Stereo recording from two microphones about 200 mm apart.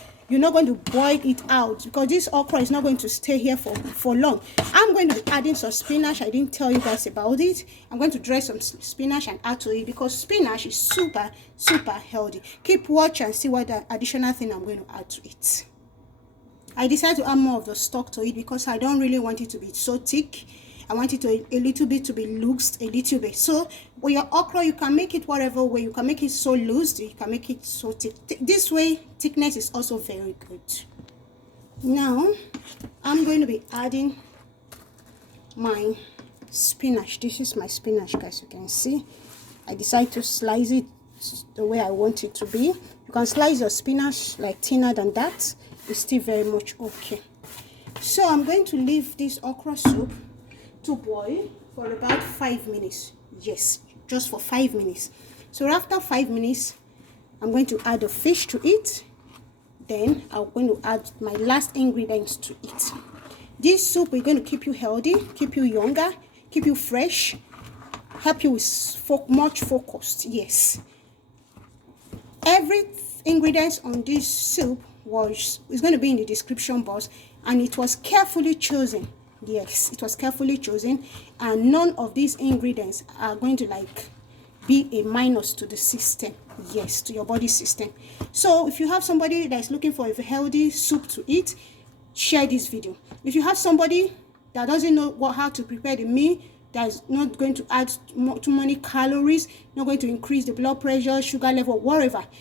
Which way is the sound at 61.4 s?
25° left (ahead or behind).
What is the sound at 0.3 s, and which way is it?
Chopping, 35° left (ahead or behind).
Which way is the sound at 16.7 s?
30° left (ahead or behind).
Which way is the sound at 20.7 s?
35° left (ahead or behind).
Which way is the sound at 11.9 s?
35° left (ahead or behind).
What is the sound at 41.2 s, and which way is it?
A woman's voice, 20° left (ahead or behind).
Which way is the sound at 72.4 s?
30° left (ahead or behind).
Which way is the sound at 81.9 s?
30° left (ahead or behind).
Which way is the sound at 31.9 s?
40° left (ahead or behind).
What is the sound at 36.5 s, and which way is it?
A woman's voice, 35° left (ahead or behind).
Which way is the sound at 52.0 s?
50° left (ahead or behind).